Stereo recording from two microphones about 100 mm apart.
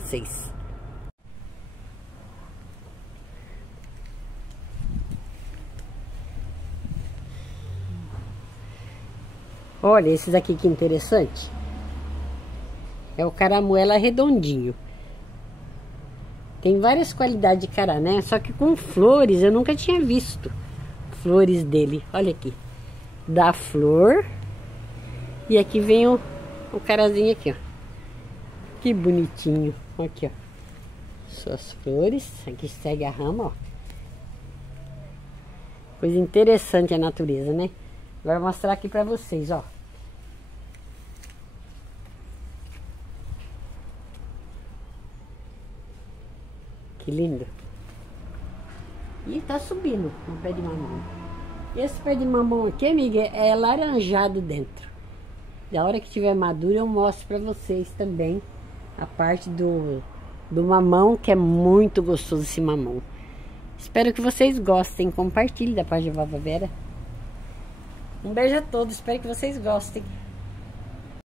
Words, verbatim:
seis. Olha, esses aqui que interessante. É o caramuela redondinho. Tem várias qualidades de cará, né? Só que com flores eu nunca tinha visto flores dele. Olha aqui. Dá flor. E aqui vem o, o carazinho aqui, ó. Que bonitinho. Aqui, ó. Suas flores. Aqui segue a rama, ó. Coisa interessante a natureza, né? Vou mostrar aqui pra vocês, ó. Que lindo. E tá subindo um pé de mamão. Esse pé de mamão aqui, amiga, é laranjado dentro. Da hora que tiver maduro eu mostro pra vocês também a parte do, do mamão, que é muito gostoso esse mamão. Espero que vocês gostem. Compartilhe da página Vovó Vera. Um beijo a todos, espero que vocês gostem.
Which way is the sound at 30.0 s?
45° left (ahead or behind).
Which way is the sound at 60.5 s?
45° right (ahead or behind).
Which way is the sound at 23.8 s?
20° left (ahead or behind).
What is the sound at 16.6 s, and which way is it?
Speech, 55° left (ahead or behind).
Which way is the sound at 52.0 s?
50° right (ahead or behind).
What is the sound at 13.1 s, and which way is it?
Speech, 40° left (ahead or behind).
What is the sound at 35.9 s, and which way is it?
Speech, 15° left (ahead or behind).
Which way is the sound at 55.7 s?
65° right (ahead or behind).